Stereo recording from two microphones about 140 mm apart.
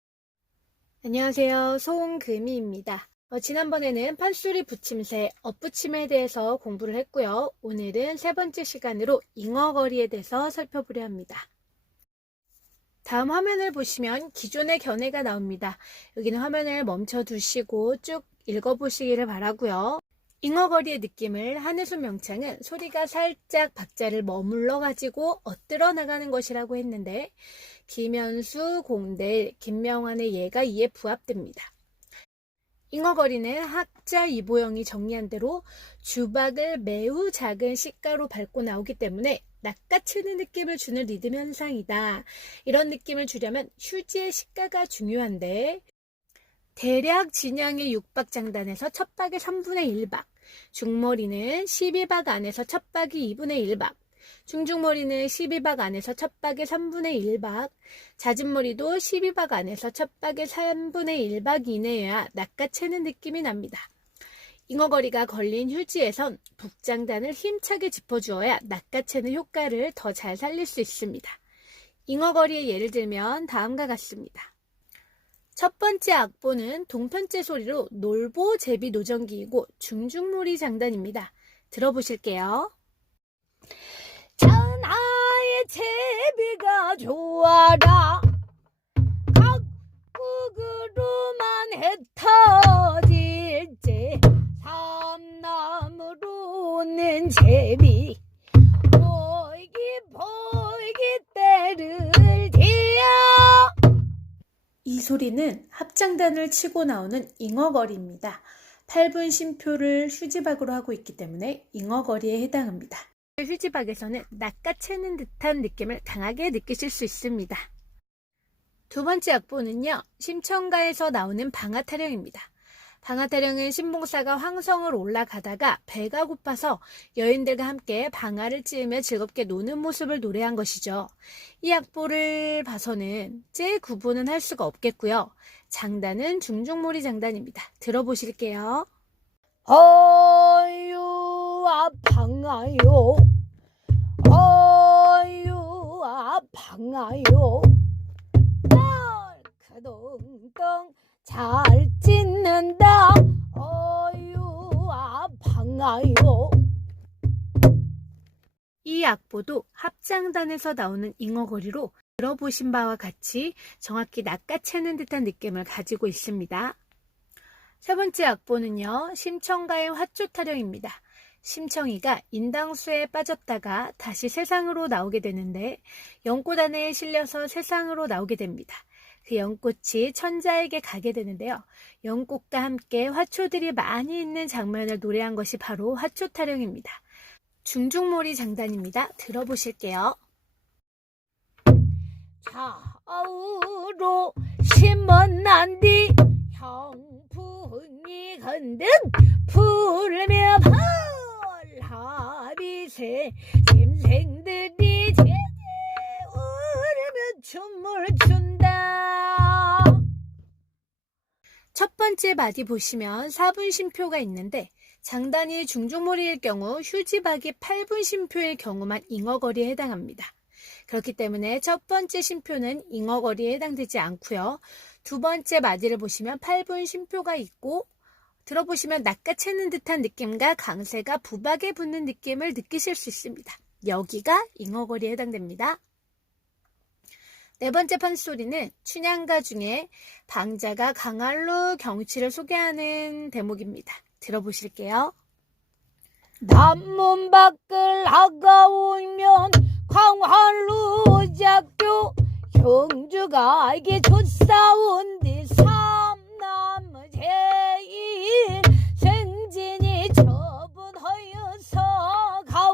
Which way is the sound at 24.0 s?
30° left (ahead or behind).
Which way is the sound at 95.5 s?
15° right (ahead or behind).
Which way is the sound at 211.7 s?
25° left (ahead or behind).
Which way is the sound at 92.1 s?
20° right (ahead or behind).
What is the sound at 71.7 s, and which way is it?
Speech, 30° left (ahead or behind).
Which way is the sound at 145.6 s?
Centre (ahead or behind).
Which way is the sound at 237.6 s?
25° left (ahead or behind).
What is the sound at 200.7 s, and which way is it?
Thunk, 15° right (ahead or behind).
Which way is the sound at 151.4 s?
30° right (ahead or behind).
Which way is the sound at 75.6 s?
25° left (ahead or behind).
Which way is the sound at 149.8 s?
5° right (ahead or behind).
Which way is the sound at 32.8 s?
25° left (ahead or behind).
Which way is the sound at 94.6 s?
20° right (ahead or behind).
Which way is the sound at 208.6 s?
10° right (ahead or behind).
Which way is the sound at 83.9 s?
15° right (ahead or behind).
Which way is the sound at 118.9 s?
20° left (ahead or behind).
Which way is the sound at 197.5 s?
15° right (ahead or behind).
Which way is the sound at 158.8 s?
10° left (ahead or behind).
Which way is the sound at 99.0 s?
20° right (ahead or behind).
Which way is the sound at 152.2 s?
15° right (ahead or behind).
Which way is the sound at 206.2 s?
20° right (ahead or behind).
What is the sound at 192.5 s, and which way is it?
Speech, 10° right (ahead or behind).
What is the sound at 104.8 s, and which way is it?
A woman's voice, 15° left (ahead or behind).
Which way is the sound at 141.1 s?
Centre (ahead or behind).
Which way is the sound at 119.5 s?
25° left (ahead or behind).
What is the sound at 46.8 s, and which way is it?
Speech, 15° left (ahead or behind).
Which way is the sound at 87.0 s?
20° right (ahead or behind).